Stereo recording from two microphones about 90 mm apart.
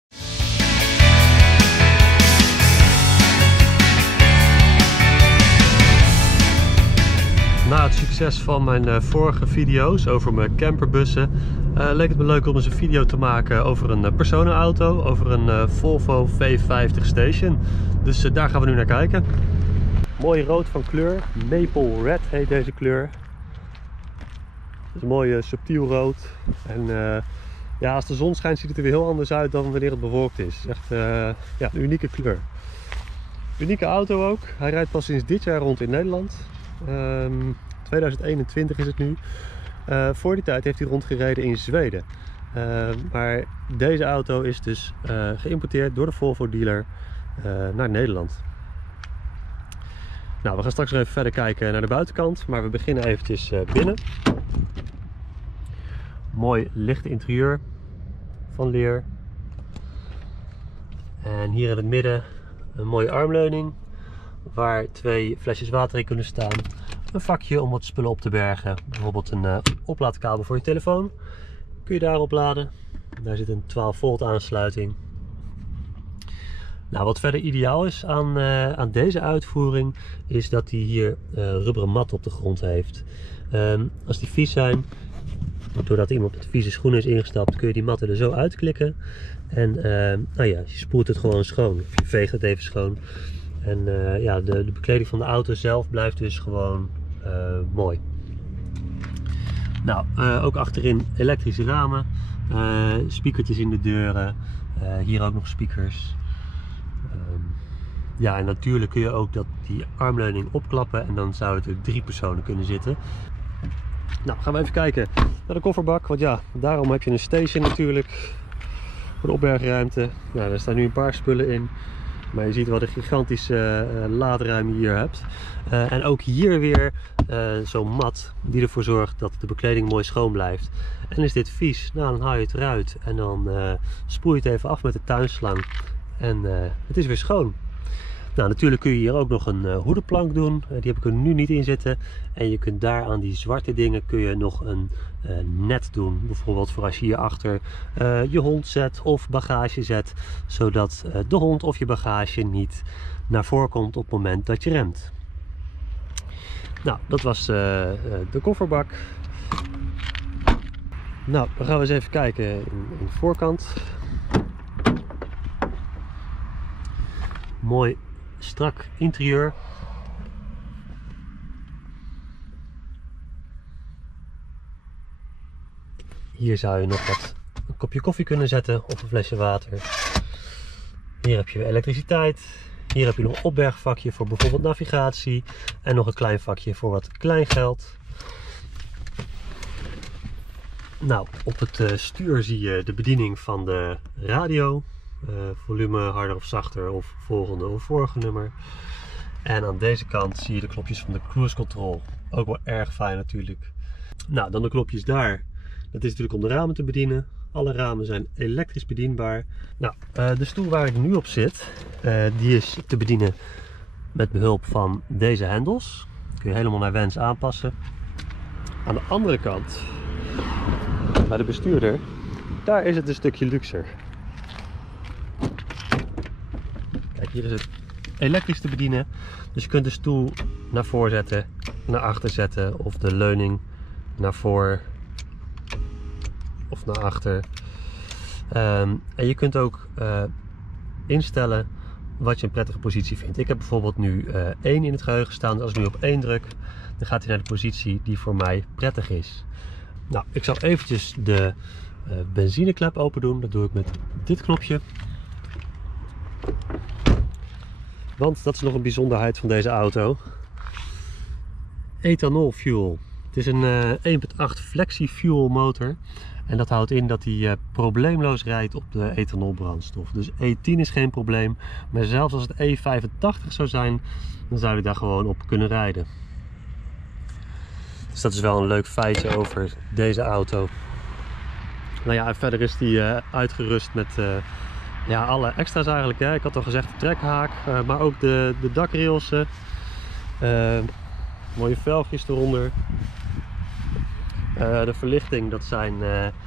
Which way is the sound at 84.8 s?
5° left (ahead or behind).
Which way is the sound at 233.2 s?
25° left (ahead or behind).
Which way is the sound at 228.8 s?
20° left (ahead or behind).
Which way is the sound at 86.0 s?
15° left (ahead or behind).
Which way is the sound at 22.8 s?
Centre (ahead or behind).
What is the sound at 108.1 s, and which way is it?
Speech, 25° left (ahead or behind).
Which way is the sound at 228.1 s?
10° left (ahead or behind).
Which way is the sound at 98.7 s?
Centre (ahead or behind).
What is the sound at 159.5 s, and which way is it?
Typing, 5° left (ahead or behind).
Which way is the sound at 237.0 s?
25° left (ahead or behind).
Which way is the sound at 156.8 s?
25° left (ahead or behind).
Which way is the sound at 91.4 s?
20° left (ahead or behind).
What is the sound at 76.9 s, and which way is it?
Speech, 25° left (ahead or behind).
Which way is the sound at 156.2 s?
20° left (ahead or behind).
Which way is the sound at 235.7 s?
5° left (ahead or behind).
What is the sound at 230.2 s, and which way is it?
Speech, 5° left (ahead or behind).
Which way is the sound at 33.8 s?
30° left (ahead or behind).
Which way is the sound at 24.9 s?
10° right (ahead or behind).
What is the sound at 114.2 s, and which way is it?
Speech, 20° left (ahead or behind).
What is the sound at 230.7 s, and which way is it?
Speech, 25° left (ahead or behind).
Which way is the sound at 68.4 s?
20° left (ahead or behind).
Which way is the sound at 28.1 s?
30° left (ahead or behind).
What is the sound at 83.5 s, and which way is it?
Speech, 20° left (ahead or behind).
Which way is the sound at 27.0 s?
10° right (ahead or behind).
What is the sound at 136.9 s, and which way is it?
Speech, 25° left (ahead or behind).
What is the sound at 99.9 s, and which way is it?
Speech, 25° left (ahead or behind).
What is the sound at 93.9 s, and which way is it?
Speech, 20° left (ahead or behind).